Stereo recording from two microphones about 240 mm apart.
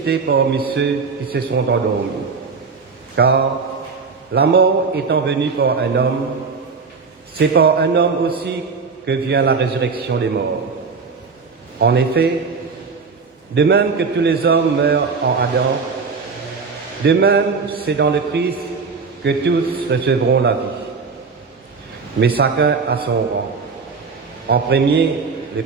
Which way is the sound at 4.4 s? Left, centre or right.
Right.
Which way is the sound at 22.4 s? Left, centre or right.
Right.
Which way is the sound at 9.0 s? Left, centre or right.
Right.